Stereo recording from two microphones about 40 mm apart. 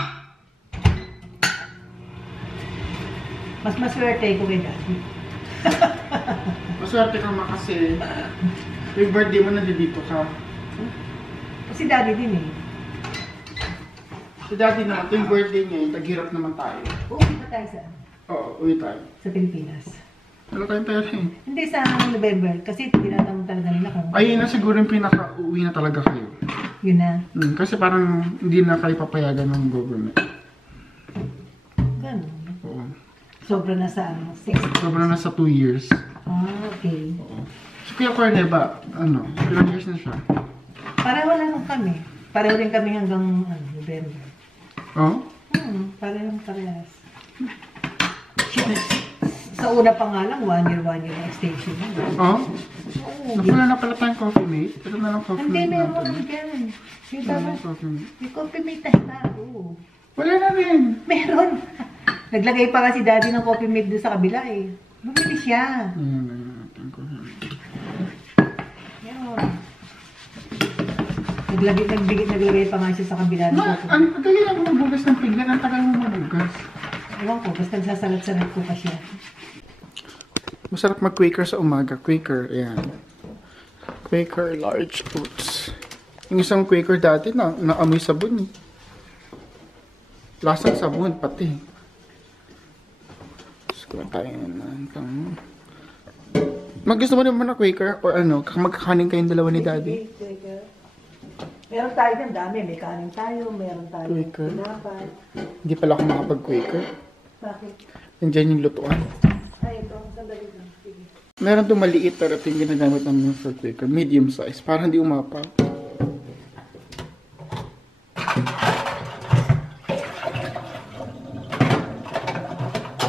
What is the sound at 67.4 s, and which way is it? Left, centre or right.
Dishes, centre.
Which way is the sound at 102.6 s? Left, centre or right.
Centre.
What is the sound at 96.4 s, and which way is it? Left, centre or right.
Music, centre.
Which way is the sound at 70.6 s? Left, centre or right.
Centre.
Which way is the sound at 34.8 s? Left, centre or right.
Centre.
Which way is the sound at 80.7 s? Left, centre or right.
Centre.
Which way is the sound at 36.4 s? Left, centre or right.
Centre.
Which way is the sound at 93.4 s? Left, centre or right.
Centre.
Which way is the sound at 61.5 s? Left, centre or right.
Centre.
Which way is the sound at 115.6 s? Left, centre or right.
Centre.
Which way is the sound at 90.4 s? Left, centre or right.
Centre.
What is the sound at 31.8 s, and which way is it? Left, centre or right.
Music, centre.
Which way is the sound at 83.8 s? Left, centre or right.
Centre.